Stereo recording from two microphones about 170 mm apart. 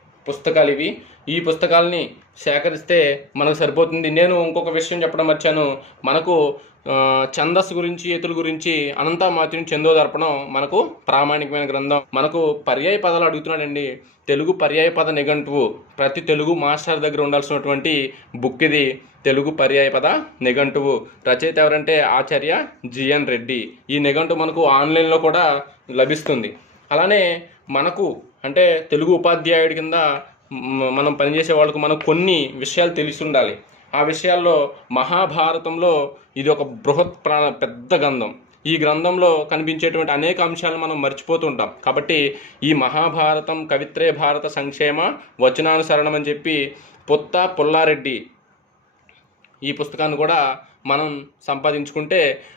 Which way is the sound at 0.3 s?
45° left (ahead or behind).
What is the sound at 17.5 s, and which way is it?
Speech, 45° left (ahead or behind).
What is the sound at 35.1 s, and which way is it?
A man's voice, 40° left (ahead or behind).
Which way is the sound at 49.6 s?
50° left (ahead or behind).